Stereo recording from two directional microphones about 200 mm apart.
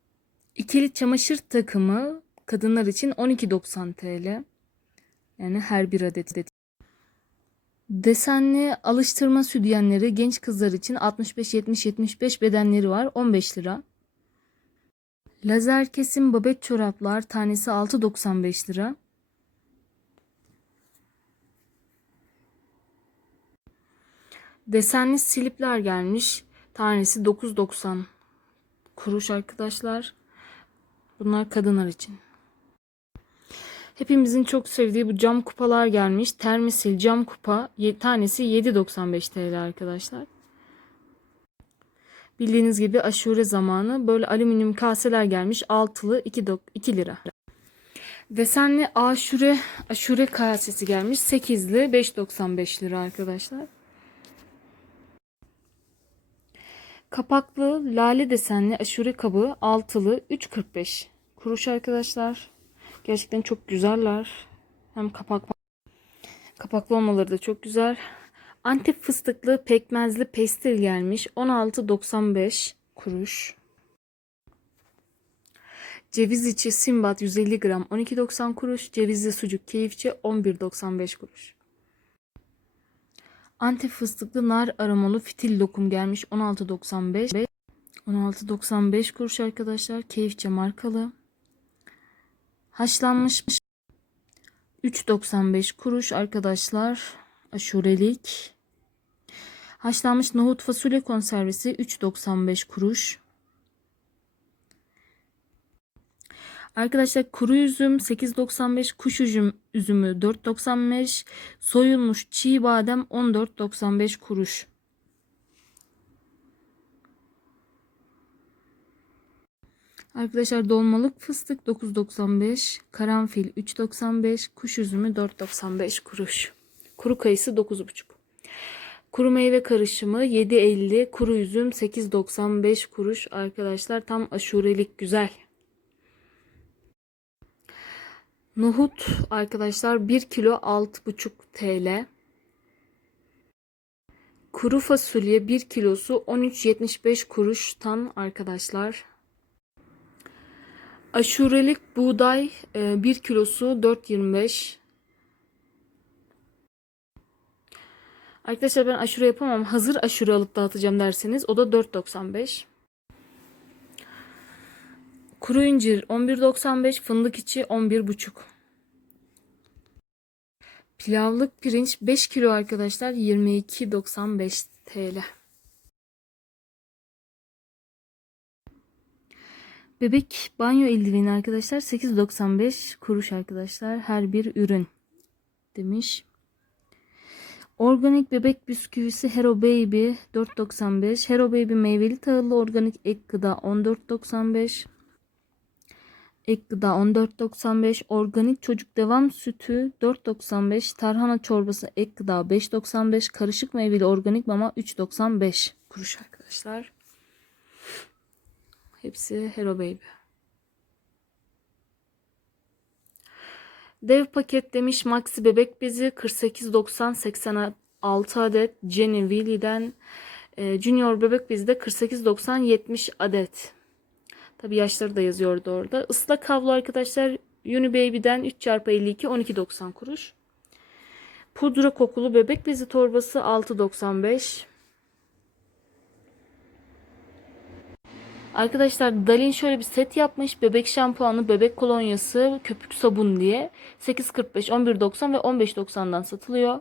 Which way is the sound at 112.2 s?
15° left (ahead or behind).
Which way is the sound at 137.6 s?
20° left (ahead or behind).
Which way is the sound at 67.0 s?
5° left (ahead or behind).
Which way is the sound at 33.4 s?
20° left (ahead or behind).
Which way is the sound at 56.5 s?
15° left (ahead or behind).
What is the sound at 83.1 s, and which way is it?
A woman's voice, 15° left (ahead or behind).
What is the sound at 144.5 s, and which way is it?
Speech, 15° left (ahead or behind).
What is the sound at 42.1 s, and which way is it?
Speech, 15° left (ahead or behind).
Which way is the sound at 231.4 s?
10° left (ahead or behind).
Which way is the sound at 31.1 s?
25° left (ahead or behind).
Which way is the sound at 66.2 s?
20° left (ahead or behind).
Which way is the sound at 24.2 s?
15° left (ahead or behind).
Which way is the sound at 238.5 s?
10° left (ahead or behind).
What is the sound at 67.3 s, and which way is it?
A woman's voice, 10° left (ahead or behind).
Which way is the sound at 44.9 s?
15° left (ahead or behind).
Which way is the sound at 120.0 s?
15° left (ahead or behind).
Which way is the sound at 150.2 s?
15° left (ahead or behind).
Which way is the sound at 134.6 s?
10° left (ahead or behind).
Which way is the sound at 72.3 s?
20° left (ahead or behind).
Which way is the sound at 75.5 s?
10° left (ahead or behind).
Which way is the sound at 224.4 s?
10° left (ahead or behind).